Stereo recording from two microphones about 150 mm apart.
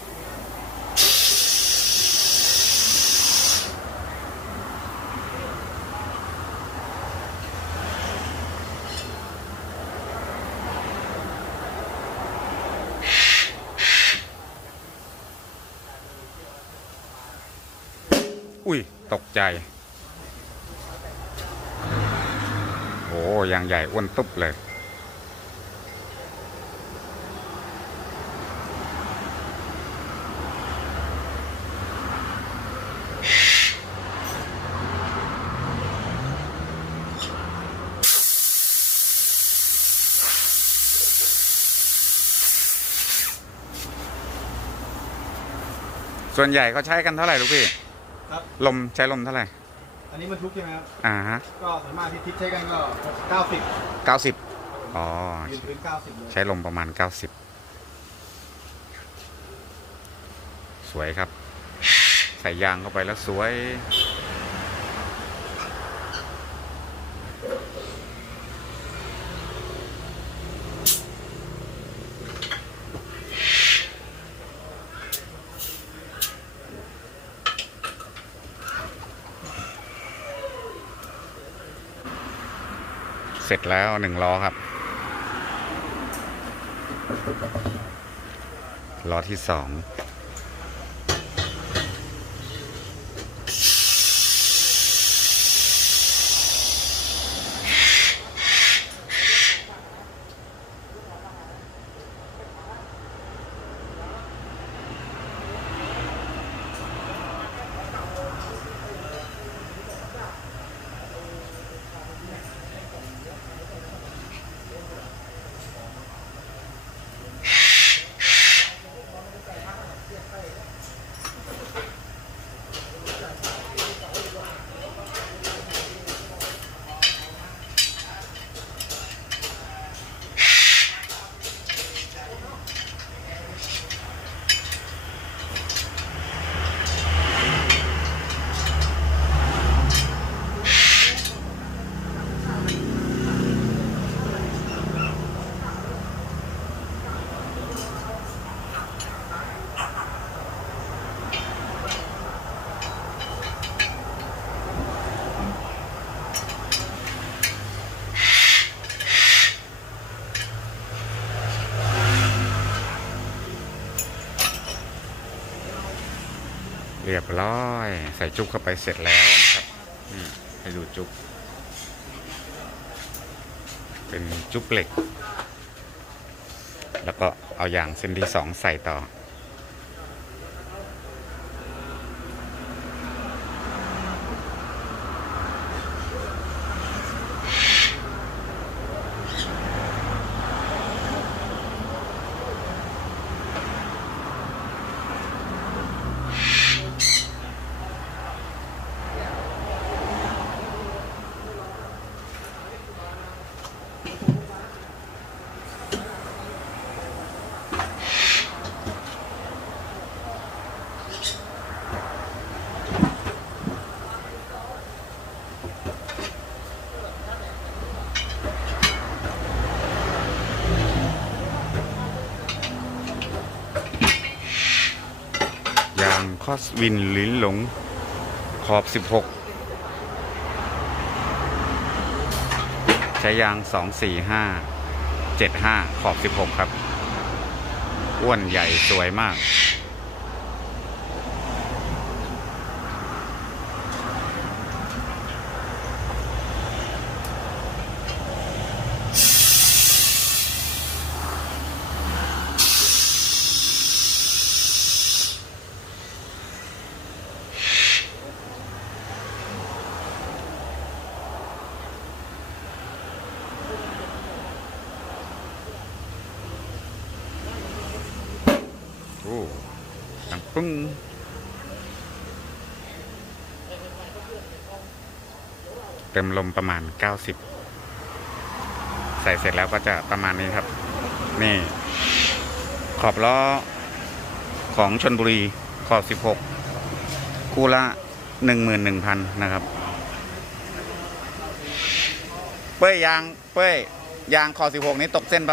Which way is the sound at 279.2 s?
5° right (ahead or behind).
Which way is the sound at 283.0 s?
10° right (ahead or behind).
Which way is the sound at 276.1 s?
Centre (ahead or behind).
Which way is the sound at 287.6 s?
20° right (ahead or behind).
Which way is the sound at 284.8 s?
10° right (ahead or behind).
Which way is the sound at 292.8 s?
20° right (ahead or behind).